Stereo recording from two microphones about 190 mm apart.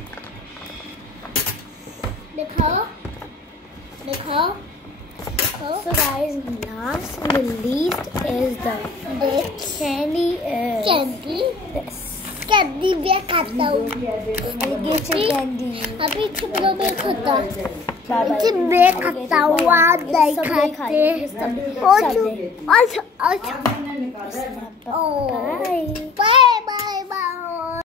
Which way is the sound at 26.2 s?
20° right (ahead or behind).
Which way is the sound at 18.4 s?
20° right (ahead or behind).